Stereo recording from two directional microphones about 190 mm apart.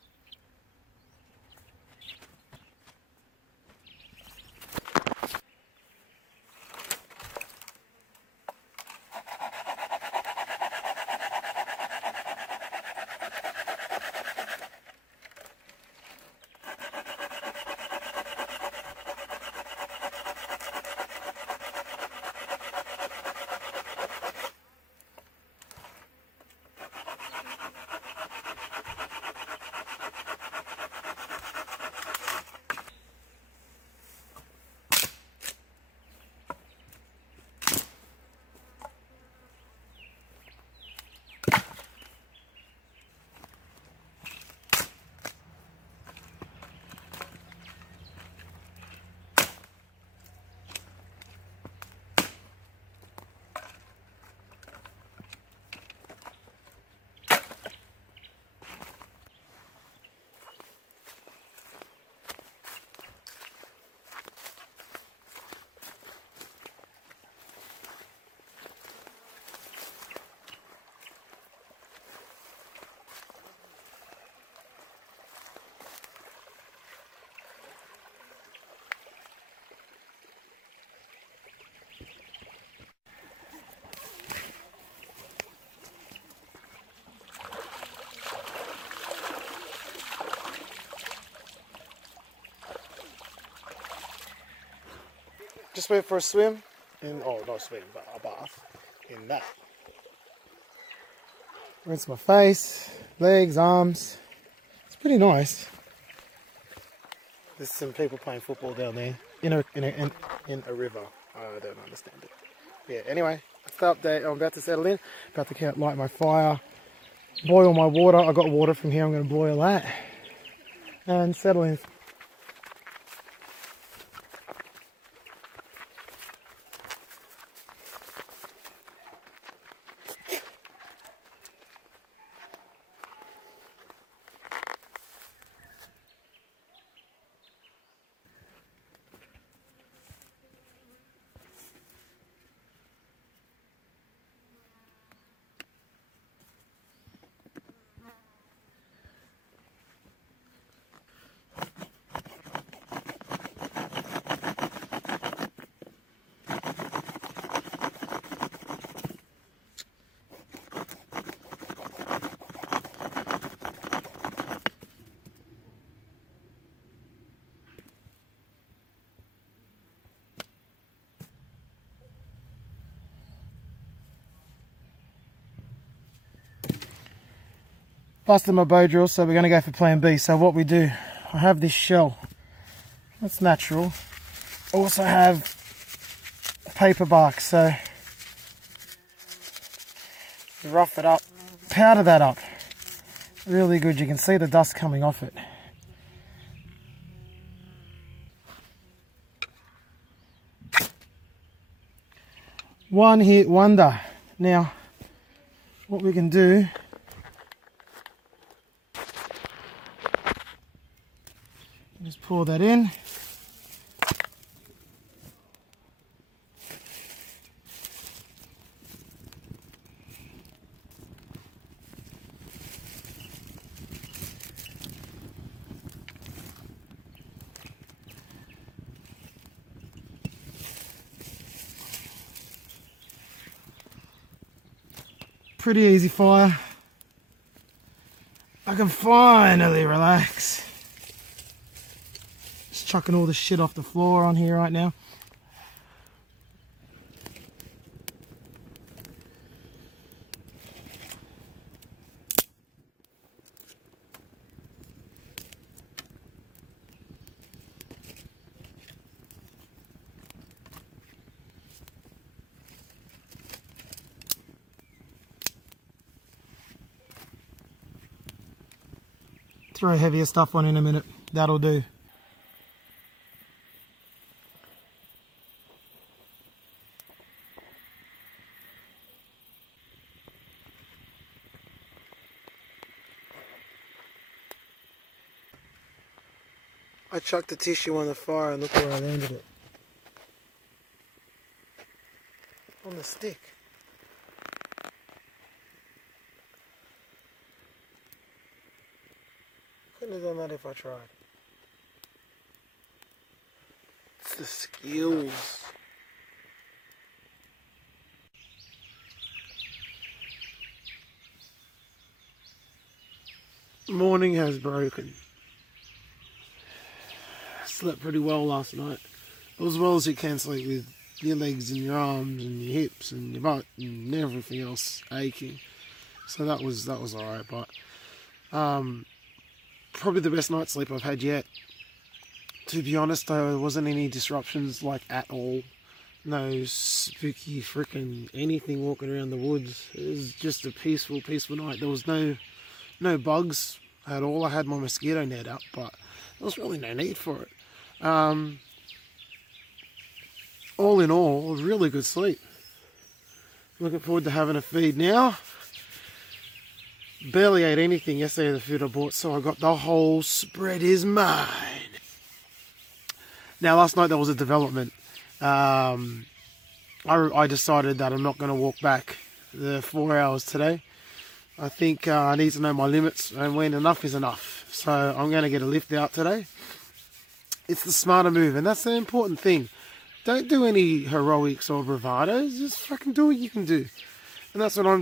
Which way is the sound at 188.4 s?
20° left (ahead or behind).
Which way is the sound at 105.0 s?
35° right (ahead or behind).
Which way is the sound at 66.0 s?
20° left (ahead or behind).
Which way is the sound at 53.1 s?
15° left (ahead or behind).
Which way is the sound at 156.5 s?
15° left (ahead or behind).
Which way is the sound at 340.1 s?
10° left (ahead or behind).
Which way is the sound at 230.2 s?
35° right (ahead or behind).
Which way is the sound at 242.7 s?
40° right (ahead or behind).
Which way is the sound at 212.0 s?
25° right (ahead or behind).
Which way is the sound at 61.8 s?
5° right (ahead or behind).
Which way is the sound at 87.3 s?
Centre (ahead or behind).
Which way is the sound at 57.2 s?
10° left (ahead or behind).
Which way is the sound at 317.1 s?
Centre (ahead or behind).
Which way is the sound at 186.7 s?
5° right (ahead or behind).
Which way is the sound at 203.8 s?
10° right (ahead or behind).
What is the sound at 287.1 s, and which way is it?
Speech, 15° left (ahead or behind).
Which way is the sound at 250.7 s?
40° right (ahead or behind).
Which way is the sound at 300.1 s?
20° left (ahead or behind).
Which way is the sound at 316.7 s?
Centre (ahead or behind).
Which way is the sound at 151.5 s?
10° left (ahead or behind).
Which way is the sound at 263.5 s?
50° right (ahead or behind).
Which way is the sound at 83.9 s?
50° right (ahead or behind).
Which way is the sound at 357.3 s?
Centre (ahead or behind).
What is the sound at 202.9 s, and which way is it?
Speech, 20° right (ahead or behind).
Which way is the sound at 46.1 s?
15° left (ahead or behind).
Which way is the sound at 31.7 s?
10° left (ahead or behind).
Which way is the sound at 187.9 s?
Centre (ahead or behind).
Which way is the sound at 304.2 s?
5° left (ahead or behind).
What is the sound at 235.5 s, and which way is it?
Speech, 30° right (ahead or behind).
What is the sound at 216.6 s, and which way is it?
Crushing, 45° right (ahead or behind).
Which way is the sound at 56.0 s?
20° left (ahead or behind).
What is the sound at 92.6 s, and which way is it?
Trickle, centre (ahead or behind).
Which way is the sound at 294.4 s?
75° right (ahead or behind).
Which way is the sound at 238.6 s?
35° right (ahead or behind).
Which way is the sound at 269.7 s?
20° right (ahead or behind).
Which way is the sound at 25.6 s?
Centre (ahead or behind).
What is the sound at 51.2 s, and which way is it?
Chop, 15° left (ahead or behind).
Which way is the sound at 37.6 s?
10° left (ahead or behind).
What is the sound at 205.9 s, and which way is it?
Speech, 10° right (ahead or behind).